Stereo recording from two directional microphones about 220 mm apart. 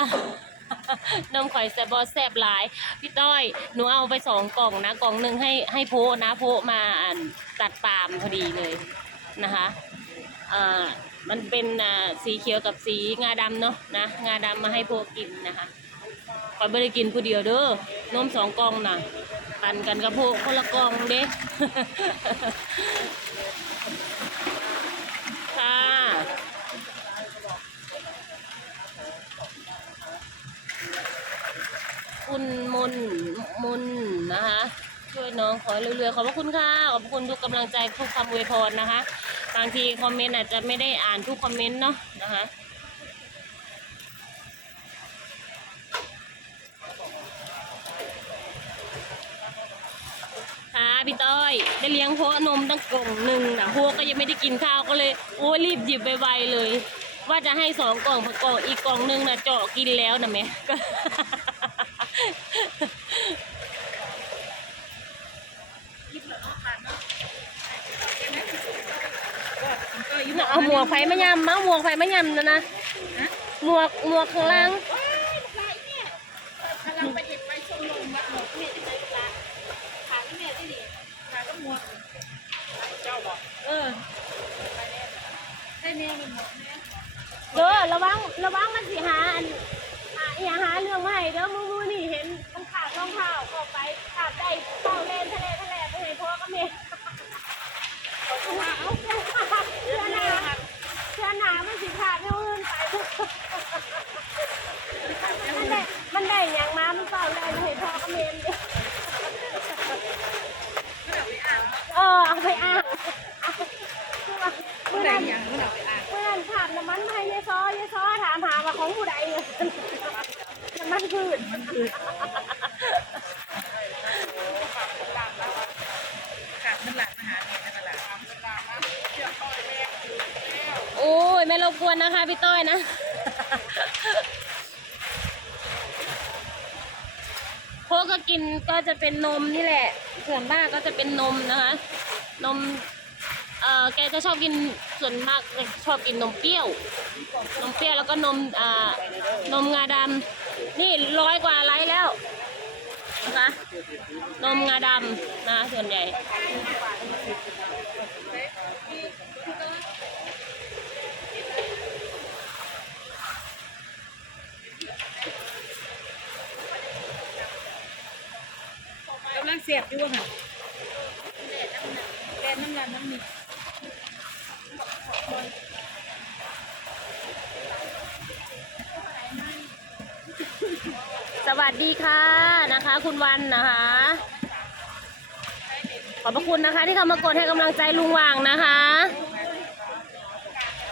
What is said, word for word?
นมข่อยแซ่บบ่แซ่บหลายพี่ต้อยหนูเอาไปสองกล่องนะกล่องหนึ่งให้ให้โพนะโพมาตัดตามพอดีเลยนะคะอ่ามันเป็นอ่าสีเขียวกับสีงาดำเนาะนะงาดำมาให้โพกินนะคะข่อยไม่ได้กินผู้เดียวเด้อนมสองกล่องน่ะปั่นกันกับโพคนละกล่องเด้ค่ะคุณมนมนนะคะช่วยน้องขอเรื่อยๆขอบพระคุณค่ะขอบคุณทุกกำลังใจทุกคำอวยพรนะคะบางทีคอมเมนต์อาจจะไม่ได้อ่านทุกคอมเมนต์เนาะนะคะค่ะพี่ต้อยได้เลี้ยงโพนมตั้งกล่องหนึ่งนะโพก็ยังไม่ได้กินข้าวก็เลยโอ้รีบหยิบไปไวเลยว่าจะให้สองกล่องพอกล่องอีกกล่องหนึ่งนะเจาะกินแล้วนะแม่เอาหมวกไฟมายำเอาหมวกไฟมายำนะนะหมวกหมวกข้างล่างเออเด้อระวังระวังมันสิหาอันอย่าหาเรื่องมาให้เด้อมูมูนี่เห็นมันขาดรองเท้าออกไปขาดได้เต้าเล่นทะเลทะเลไปให้พ่อก็มีเสื้อหนาเสื้อหนาเสื้อหนามันสิขาดเท่าอื่นไปมันได้มันได้อย่างมามันเต้าเล่นให้พ่อก็มีเออเอาไปอ่างเมื่อนั้นเมื่อนั้นถามน้ำมันมาให้ยายซ้อยายซ้อถามหาว่าของผู้ใดเนี่ยน้ำมันพืชมันพืชโอ้ยไม่รบกวนนะคะพี่ต้อยนะโพก็กินก็จะเป็นนมนี่แหละส่วนมากก็จะเป็นนมนะคะนมเอ่อแกจะชอบกินส่วนมากชอบกินนมเปรี้ยวนมเปรี้ยวแล้วก็นมอ่านมงาดำนี่ร้อยกว่าไลค์แล้วนะคะนมงาดำนะส่วนใหญ่กำลังเสียบอยู่ค่ะแกน้ำน้ำน้ำนี่สวัสดีค่ะนะคะคุณวันนะคะขอบพระคุณนะคะที่เข้ามากดให้กำลังใจลุงว่างนะคะ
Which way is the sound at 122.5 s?
10° right (ahead or behind).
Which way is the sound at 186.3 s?
15° left (ahead or behind).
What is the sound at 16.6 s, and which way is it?
Speech, 30° right (ahead or behind).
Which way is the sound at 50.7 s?
30° right (ahead or behind).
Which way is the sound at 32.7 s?
30° right (ahead or behind).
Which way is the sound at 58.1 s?
30° right (ahead or behind).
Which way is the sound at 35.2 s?
25° right (ahead or behind).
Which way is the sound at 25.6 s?
30° right (ahead or behind).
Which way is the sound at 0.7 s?
20° right (ahead or behind).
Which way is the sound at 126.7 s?
45° left (ahead or behind).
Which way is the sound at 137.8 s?
15° right (ahead or behind).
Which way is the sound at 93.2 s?
10° left (ahead or behind).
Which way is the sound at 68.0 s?
10° left (ahead or behind).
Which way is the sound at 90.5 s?
5° right (ahead or behind).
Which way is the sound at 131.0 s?
20° right (ahead or behind).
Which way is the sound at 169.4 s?
40° left (ahead or behind).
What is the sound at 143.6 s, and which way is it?
Speech, 20° right (ahead or behind).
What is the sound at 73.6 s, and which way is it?
Speech, centre (ahead or behind).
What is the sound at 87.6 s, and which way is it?
Speech, 5° right (ahead or behind).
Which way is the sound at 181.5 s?
10° left (ahead or behind).